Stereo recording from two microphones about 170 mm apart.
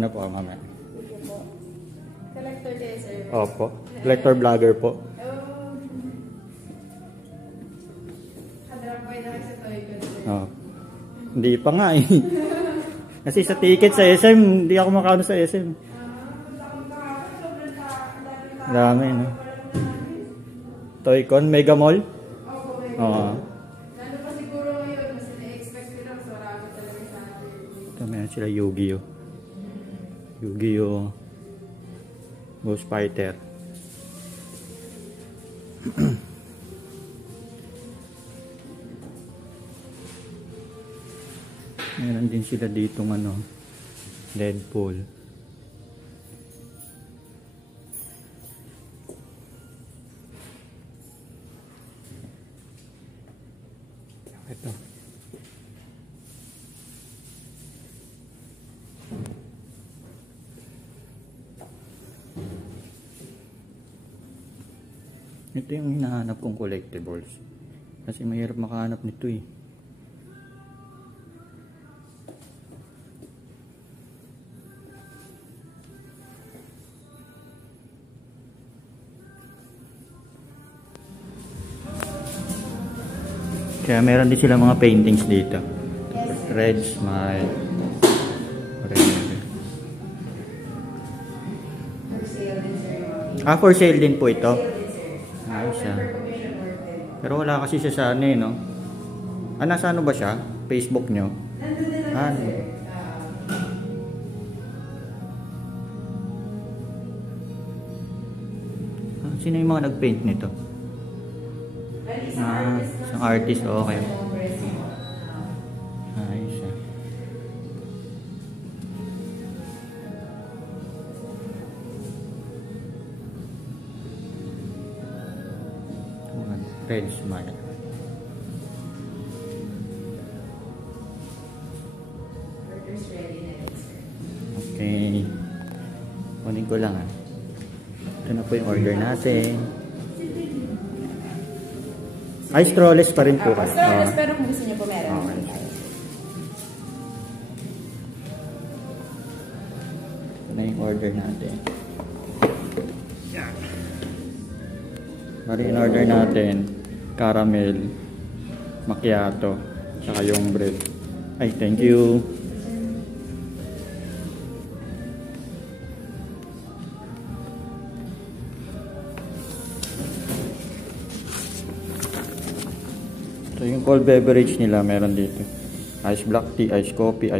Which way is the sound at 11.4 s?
20° right (ahead or behind).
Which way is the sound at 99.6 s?
Centre (ahead or behind).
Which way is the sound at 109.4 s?
Centre (ahead or behind).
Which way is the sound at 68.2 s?
15° right (ahead or behind).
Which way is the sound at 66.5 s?
15° right (ahead or behind).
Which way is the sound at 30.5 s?
15° right (ahead or behind).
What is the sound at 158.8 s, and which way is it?
Speech, 10° right (ahead or behind).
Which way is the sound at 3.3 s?
15° right (ahead or behind).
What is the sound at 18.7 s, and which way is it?
A man's voice, 15° right (ahead or behind).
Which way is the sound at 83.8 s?
5° left (ahead or behind).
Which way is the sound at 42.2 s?
15° right (ahead or behind).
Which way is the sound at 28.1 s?
5° right (ahead or behind).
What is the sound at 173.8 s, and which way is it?
Speech, 5° right (ahead or behind).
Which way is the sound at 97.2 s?
Centre (ahead or behind).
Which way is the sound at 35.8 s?
20° right (ahead or behind).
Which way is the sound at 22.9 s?
15° right (ahead or behind).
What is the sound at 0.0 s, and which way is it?
Speech, 20° right (ahead or behind).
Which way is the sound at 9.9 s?
20° right (ahead or behind).